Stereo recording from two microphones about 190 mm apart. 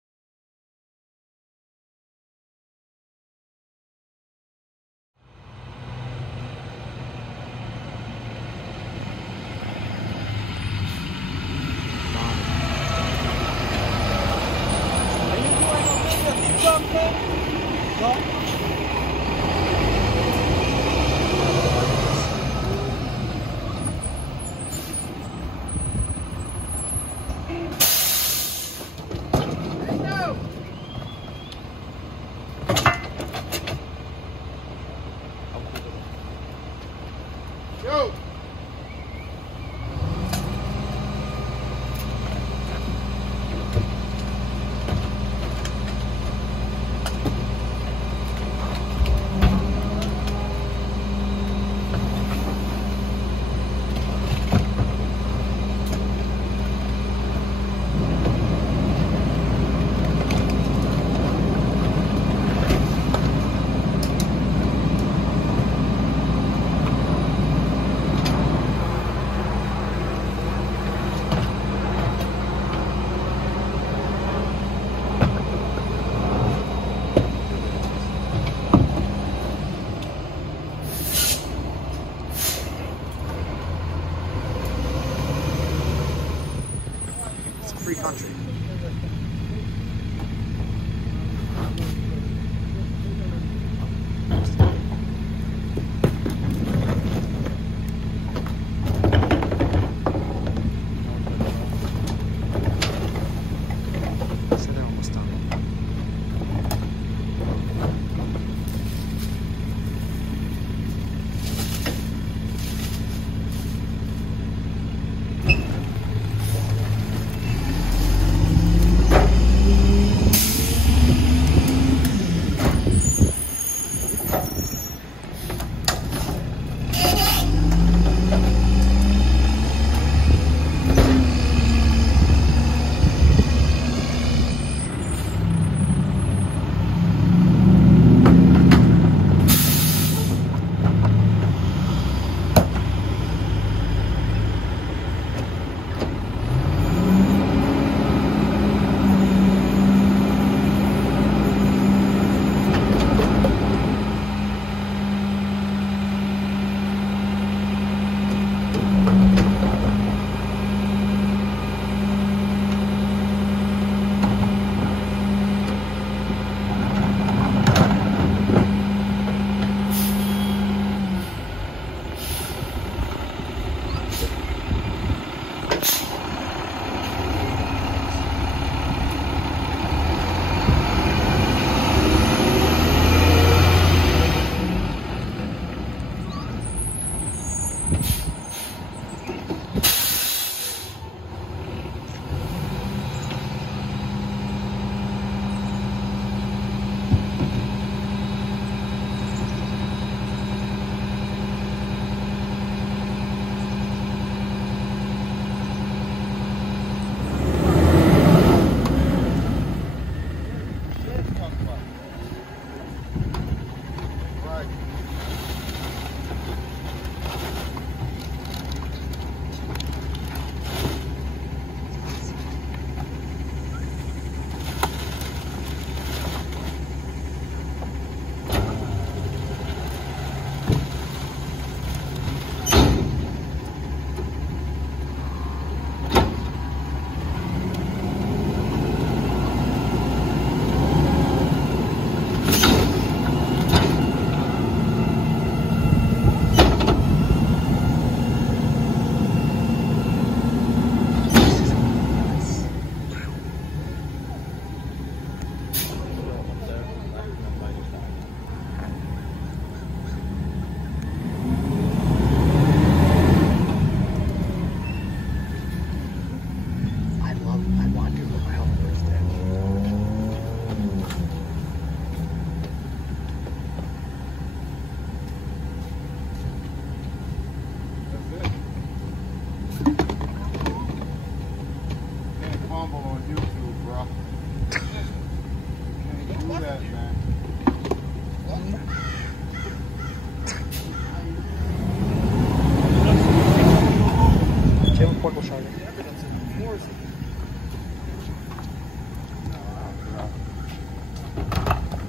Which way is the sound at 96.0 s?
Centre (ahead or behind).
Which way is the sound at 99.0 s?
Centre (ahead or behind).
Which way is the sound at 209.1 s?
Centre (ahead or behind).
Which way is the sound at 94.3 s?
20° left (ahead or behind).